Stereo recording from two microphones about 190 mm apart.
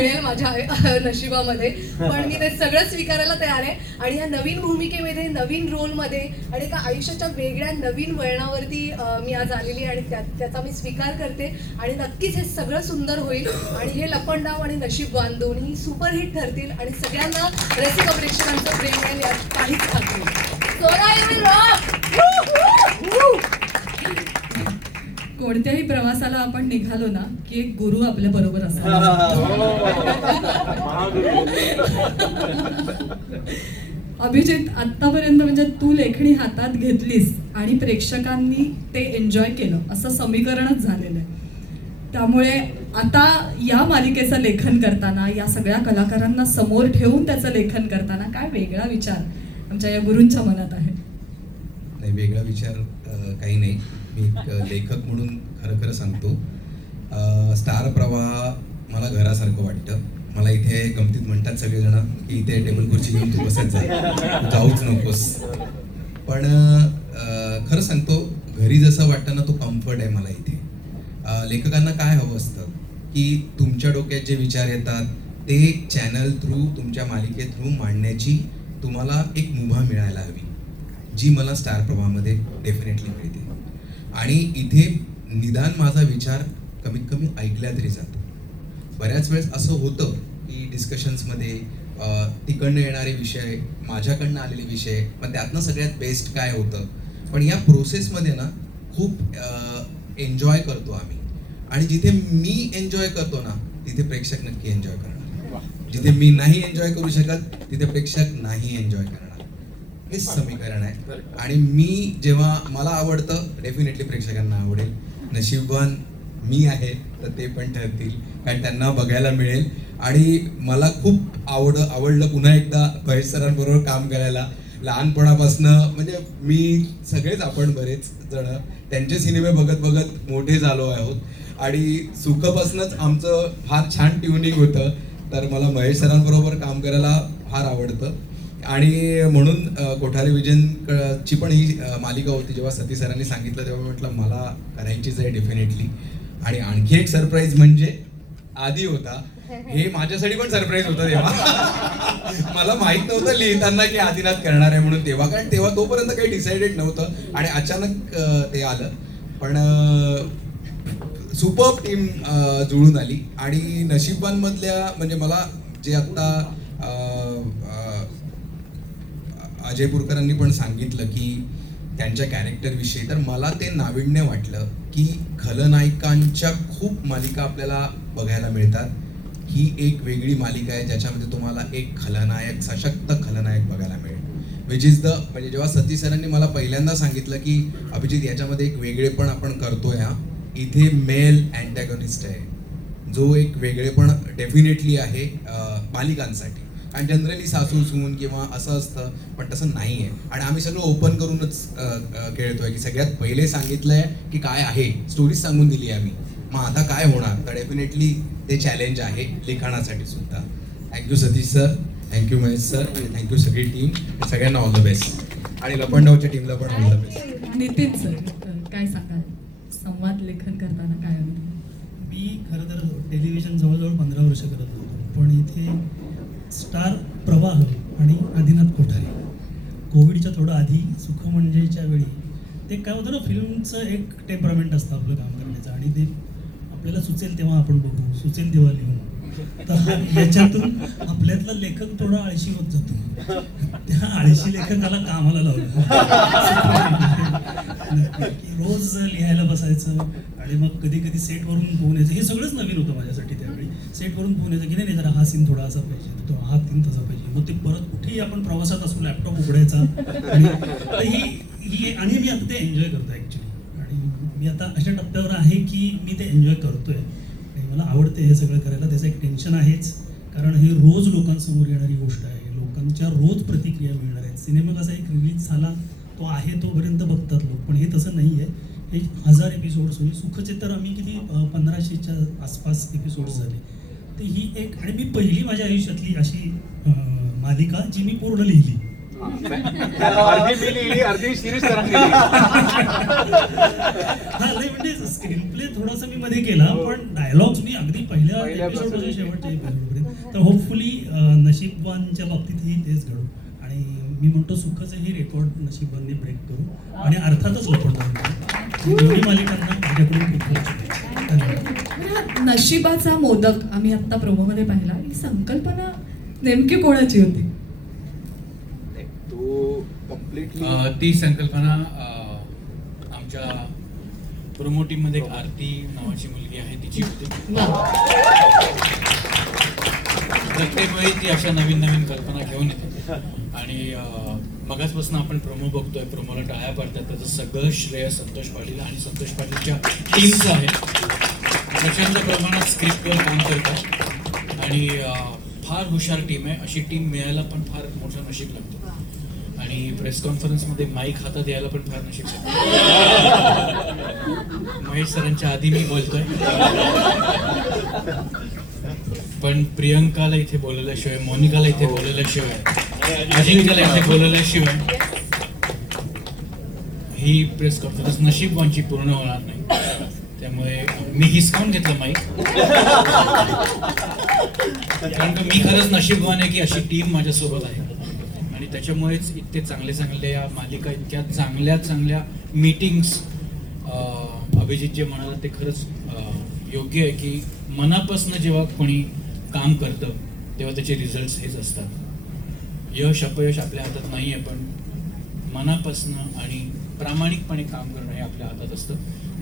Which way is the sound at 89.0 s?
65° right (ahead or behind).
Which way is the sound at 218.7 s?
65° right (ahead or behind).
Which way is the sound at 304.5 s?
65° right (ahead or behind).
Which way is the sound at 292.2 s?
60° right (ahead or behind).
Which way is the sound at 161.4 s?
65° right (ahead or behind).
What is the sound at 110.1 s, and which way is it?
A man's voice, 65° right (ahead or behind).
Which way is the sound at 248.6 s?
65° right (ahead or behind).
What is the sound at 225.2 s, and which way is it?
Speech, 60° right (ahead or behind).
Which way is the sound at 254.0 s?
65° right (ahead or behind).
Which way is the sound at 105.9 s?
60° right (ahead or behind).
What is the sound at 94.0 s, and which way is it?
A man's voice, 65° right (ahead or behind).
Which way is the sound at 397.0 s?
40° right (ahead or behind).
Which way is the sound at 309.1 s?
65° right (ahead or behind).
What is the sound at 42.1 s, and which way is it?
A woman's voice, 65° right (ahead or behind).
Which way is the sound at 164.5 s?
65° right (ahead or behind).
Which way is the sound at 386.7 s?
40° right (ahead or behind).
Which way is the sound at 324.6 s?
45° right (ahead or behind).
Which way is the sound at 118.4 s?
65° right (ahead or behind).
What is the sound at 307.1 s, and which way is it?
A woman's voice, 65° right (ahead or behind).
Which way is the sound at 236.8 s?
65° right (ahead or behind).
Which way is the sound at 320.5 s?
65° right (ahead or behind).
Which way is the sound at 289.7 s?
60° right (ahead or behind).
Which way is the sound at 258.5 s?
65° right (ahead or behind).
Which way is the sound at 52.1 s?
60° right (ahead or behind).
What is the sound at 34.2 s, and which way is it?
A woman's voice, 65° right (ahead or behind).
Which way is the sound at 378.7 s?
40° right (ahead or behind).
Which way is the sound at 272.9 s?
65° right (ahead or behind).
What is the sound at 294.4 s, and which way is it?
A man's voice, 65° right (ahead or behind).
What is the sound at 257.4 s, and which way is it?
A man's voice, 65° right (ahead or behind).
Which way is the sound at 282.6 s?
65° right (ahead or behind).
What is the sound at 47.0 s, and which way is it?
A man's voice, 60° right (ahead or behind).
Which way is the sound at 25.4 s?
60° right (ahead or behind).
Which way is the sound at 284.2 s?
65° right (ahead or behind).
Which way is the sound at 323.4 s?
65° right (ahead or behind).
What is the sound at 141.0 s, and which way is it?
A man's voice, 65° right (ahead or behind).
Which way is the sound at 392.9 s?
40° right (ahead or behind).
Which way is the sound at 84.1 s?
60° right (ahead or behind).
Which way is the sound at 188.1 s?
65° right (ahead or behind).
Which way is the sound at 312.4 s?
65° right (ahead or behind).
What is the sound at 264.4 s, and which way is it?
A man's voice, 65° right (ahead or behind).